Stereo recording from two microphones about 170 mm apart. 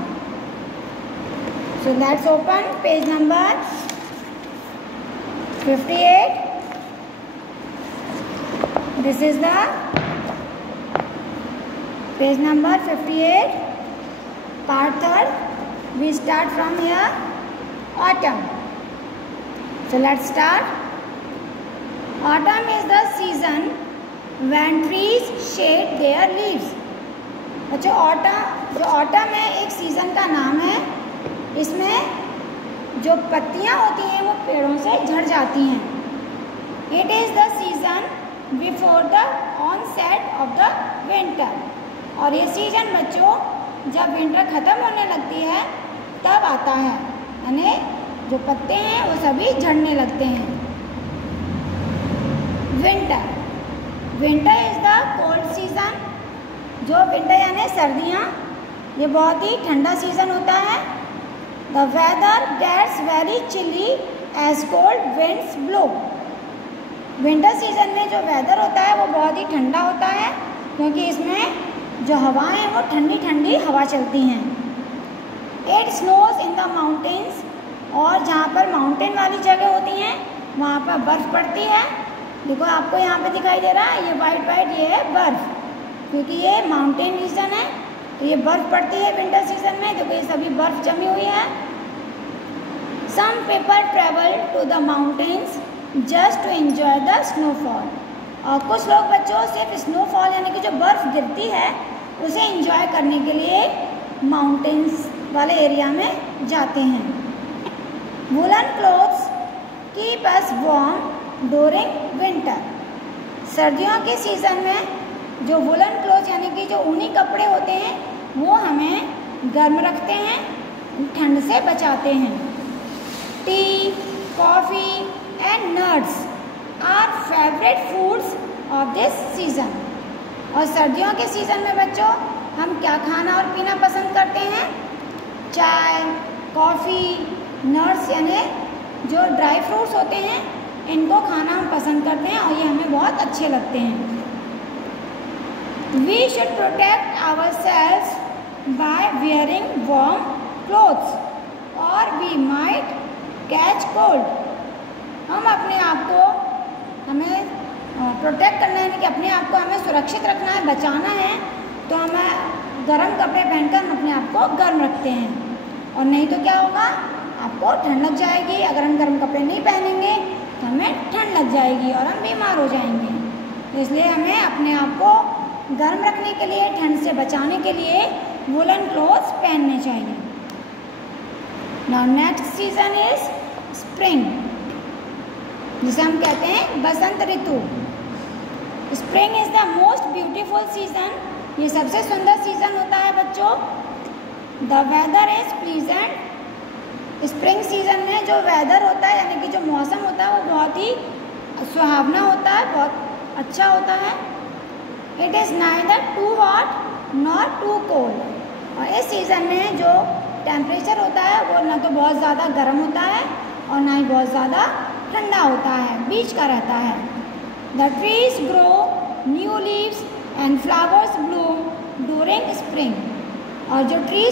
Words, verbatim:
So let's open page number fifty-eight. This is the page number fifty-eight, part third. We start from here, autumn. So let's start. Autumn is the season when trees shed their leaves. अच्छा autumn, जो autumn है एक season का नाम है. इसमें जो पत्तियां होती हैं वो पेड़ों से झड़ जाती हैं. It is the season before the onset of the winter. और ये सीजन बच्चों जब विंटर ख़त्म होने लगती है तब आता है, यानी जो पत्ते हैं वो सभी झड़ने लगते हैं. Winter winter is the cold season. जो विंटर यानी सर्दियाँ, ये बहुत ही ठंडा सीज़न होता है. The weather gets very chilly as cold winds blow. Winter season में जो वेदर होता है वो बहुत ही ठंडा होता है, क्योंकि इसमें जो हवाएं हैं वो ठंडी ठंडी हवा चलती हैं. It snows in the mountains. और जहाँ पर माउंटेन वाली जगह होती हैं वहाँ पर बर्फ़ पड़ती है. देखो आपको यहाँ पे दिखाई दे रहा है, ये वाइट वाइट ये है बर्फ़, क्योंकि ये माउंटेन रीजन है तो ये बर्फ़ पड़ती है विंटर सीजन में. देखो ये सभी बर्फ़ जमी हुई है. Some people travel to the mountains just to enjoy the snowfall. और कुछ लोग बच्चों सिर्फ स्नोफॉल यानी कि जो बर्फ़ गिरती है उसे एंजॉय करने के लिए माउंटेन्स वाले एरिया में जाते हैं. Woollen clothes keep us warm during winter. सर्दियों के सीज़न में जो वुलन क्लोथ यानी कि जो ऊनी कपड़े होते हैं वो हमें गर्म रखते हैं, ठंड से बचाते हैं. T, coffee and nuts are favourite foods of this season. और सर्दियों के सीज़न में बच्चों हम क्या खाना और पीना पसंद करते हैं? चाय, कॉफ़ी, नट्स यानी जो ड्राई फ्रूट्स होते हैं इनको खाना हम पसंद करते हैं और ये हमें बहुत अच्छे लगते हैं. We should protect our sales bye wearing warm clothes और वी माइट कैच कोल्ड. हम अपने आप को हमें प्रोटेक्ट करना है, कि अपने आप को हमें सुरक्षित रखना है, बचाना है, तो हमें गर्म कपड़े पहनकर हम अपने आप को गर्म रखते हैं. और नहीं तो क्या होगा, आपको ठंड लग जाएगी. अगर हम गर्म कपड़े नहीं पहनेंगे तो हमें ठंड लग जाएगी और हम बीमार हो जाएंगे. तो इसलिए हमें अपने आप को गर्म रखने के लिए, ठंड से बचाने के लिए वुलन क्लोथ्स पहनने चाहिए. Now next season is spring, जिसे हम कहते हैं बसंत ऋतु. Spring is the most beautiful season. ये सबसे सुंदर सीज़न होता है बच्चों. The weather is pleasant. Spring season में जो वेदर होता है यानी कि जो मौसम होता है वो बहुत ही सुहावना होता है, बहुत अच्छा होता है. It is neither to hot nor to cold. और इस सीज़न में जो टेम्परेचर होता है वो ना तो बहुत ज़्यादा गर्म होता है और ना ही बहुत ज़्यादा ठंडा होता है, बीच का रहता है. The trees grow new leaves and flowers Bloom during spring. और जो ट्रीज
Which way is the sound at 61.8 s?
15° left (ahead or behind).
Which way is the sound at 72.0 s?
20° left (ahead or behind).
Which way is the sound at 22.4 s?
20° left (ahead or behind).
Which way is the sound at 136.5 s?
25° left (ahead or behind).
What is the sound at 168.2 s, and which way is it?
A woman's voice, 25° left (ahead or behind).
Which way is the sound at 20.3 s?
20° left (ahead or behind).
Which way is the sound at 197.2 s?
25° left (ahead or behind).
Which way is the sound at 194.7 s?
30° left (ahead or behind).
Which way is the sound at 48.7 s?
25° left (ahead or behind).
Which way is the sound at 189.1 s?
30° left (ahead or behind).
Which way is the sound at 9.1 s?
10° left (ahead or behind).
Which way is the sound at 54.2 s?
25° left (ahead or behind).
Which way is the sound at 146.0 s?
30° left (ahead or behind).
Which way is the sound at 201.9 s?
25° left (ahead or behind).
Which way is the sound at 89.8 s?
20° left (ahead or behind).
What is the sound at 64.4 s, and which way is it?
A woman's voice, 20° left (ahead or behind).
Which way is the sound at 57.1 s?
20° left (ahead or behind).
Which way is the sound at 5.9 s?
15° left (ahead or behind).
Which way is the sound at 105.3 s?
20° left (ahead or behind).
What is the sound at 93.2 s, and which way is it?
A woman's voice, 20° left (ahead or behind).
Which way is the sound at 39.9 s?
30° left (ahead or behind).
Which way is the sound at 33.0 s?
15° left (ahead or behind).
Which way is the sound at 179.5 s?
30° left (ahead or behind).